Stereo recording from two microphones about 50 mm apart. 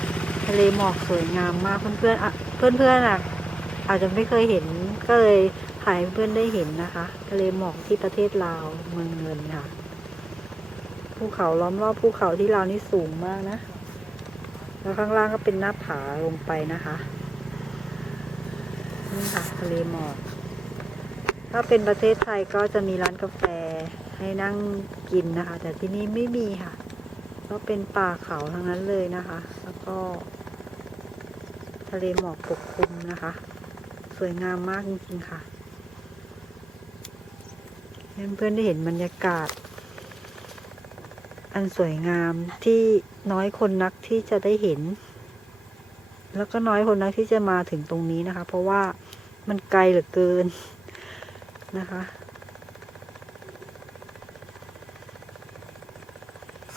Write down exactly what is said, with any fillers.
ทะเลหมอกสวยงามมากเพื่อนๆอ่ะเพื่อนๆอ่ะอาจจะไม่เคยเห็นก็เลยถ่ายเพื่อนได้เห็นนะคะทะเลหมอกที่ประเทศลาวเมืองเงินค่ะภูเขาล้อมรอบภูเขาที่ลาวนี่สูงมากนะแล้วข้างล่างก็เป็นหน้าผาลงไปนะคะนี่ค่ะทะเลหมอกถ้าเป็นประเทศไทยก็จะมีร้านกาแฟให้นั่งกินนะคะแต่ที่นี่ไม่มีค่ะก็เป็นป่าเขาทั้งนั้นเลยนะคะแล้วก็ทะเลหมอกปกคลุมนะคะสวยงามมากจริงๆค่ะเพื่อนๆได้เห็นบรรยากาศอันสวยงามที่น้อยคนนักที่จะได้เห็นแล้วก็น้อยคนนักที่จะมาถึงตรงนี้นะคะเพราะว่ามันไกลเหลือเกินนะคะ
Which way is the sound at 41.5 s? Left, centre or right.
Centre.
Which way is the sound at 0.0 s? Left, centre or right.
Left.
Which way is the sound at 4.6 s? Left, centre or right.
Left.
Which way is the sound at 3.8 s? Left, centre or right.
Centre.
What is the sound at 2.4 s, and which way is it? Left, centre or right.
Vehicle, left.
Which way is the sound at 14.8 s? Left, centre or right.
Centre.